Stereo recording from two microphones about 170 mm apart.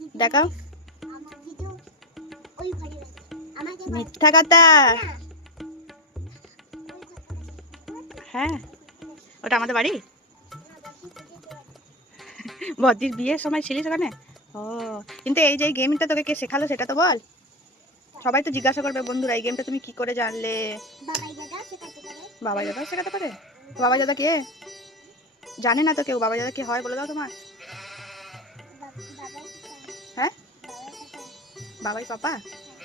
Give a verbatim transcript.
দেখাও মিথ্যা কথা। হ্যাঁ ওটা আমাদের বাড়ি। বদির বিয়ের সময় ছিলিস ওখানে? ও কিন্তু এই যে গেমটা তোকে কে শেখালো সেটা তো বল। সবাই তো জিজ্ঞাসা করবে বন্ধুরা এই গেমটা তুমি কি করে জানলে? বাবাই দাদা শেখাতে পারে। বাবাই দাদা কে জানে না তো কেউ? বাবাই দাদা কি হয় বলে দাও তোমার। হ্যাঁ বাবাই পাপা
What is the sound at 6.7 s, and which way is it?
Music, centre (ahead or behind).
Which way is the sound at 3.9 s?
25° left (ahead or behind).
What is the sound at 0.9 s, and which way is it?
Music, centre (ahead or behind).